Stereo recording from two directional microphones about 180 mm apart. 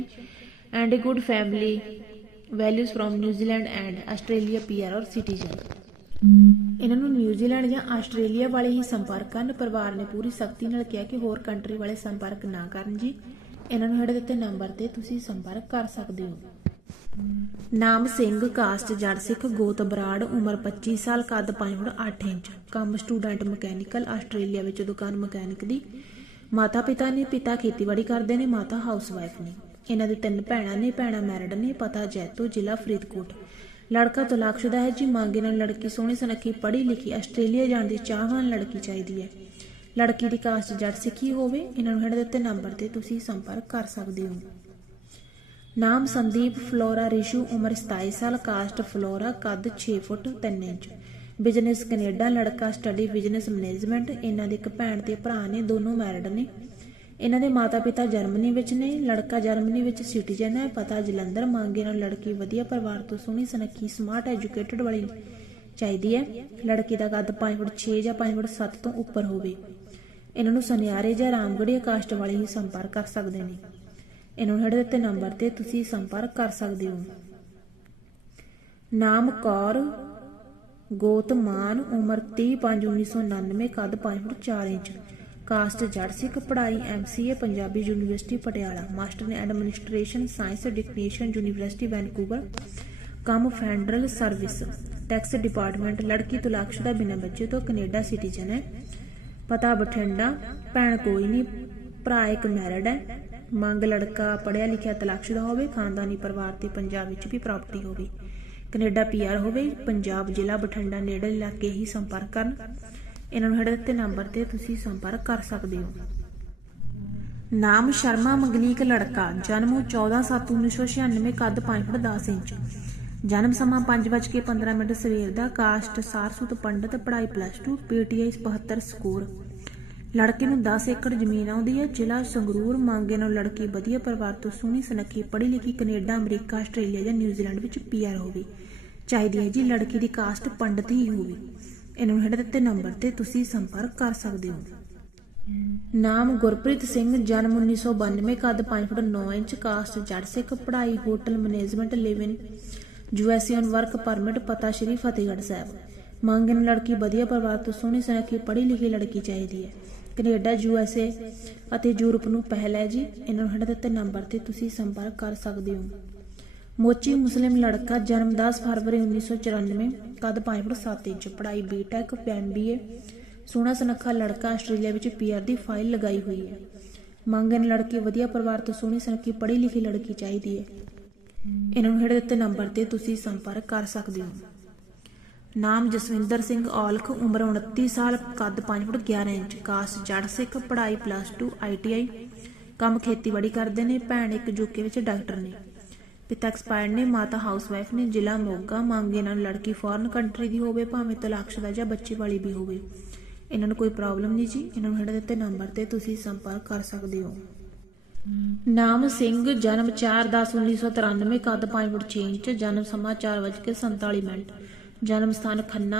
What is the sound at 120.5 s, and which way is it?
A woman's voice, 30° right (ahead or behind).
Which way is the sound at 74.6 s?
25° right (ahead or behind).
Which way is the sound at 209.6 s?
25° right (ahead or behind).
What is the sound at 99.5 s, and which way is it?
A woman's voice, 25° right (ahead or behind).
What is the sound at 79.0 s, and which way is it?
A woman's voice, 20° right (ahead or behind).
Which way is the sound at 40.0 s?
20° right (ahead or behind).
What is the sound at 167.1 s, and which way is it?
A woman's voice, 20° right (ahead or behind).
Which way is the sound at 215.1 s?
25° right (ahead or behind).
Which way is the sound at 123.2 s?
30° right (ahead or behind).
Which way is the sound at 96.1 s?
25° right (ahead or behind).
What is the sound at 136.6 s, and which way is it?
A woman's voice, 10° right (ahead or behind).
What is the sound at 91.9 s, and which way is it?
A woman's voice, 25° right (ahead or behind).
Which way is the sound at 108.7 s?
15° right (ahead or behind).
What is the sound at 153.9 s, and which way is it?
A woman's voice, 20° right (ahead or behind).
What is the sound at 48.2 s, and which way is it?
A woman's voice, 20° right (ahead or behind).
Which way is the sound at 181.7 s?
15° right (ahead or behind).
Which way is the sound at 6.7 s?
15° right (ahead or behind).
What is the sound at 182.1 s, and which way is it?
Speech, 25° right (ahead or behind).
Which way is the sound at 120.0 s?
20° right (ahead or behind).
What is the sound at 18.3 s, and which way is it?
A woman's voice, 15° right (ahead or behind).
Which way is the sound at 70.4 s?
25° right (ahead or behind).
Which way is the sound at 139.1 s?
30° right (ahead or behind).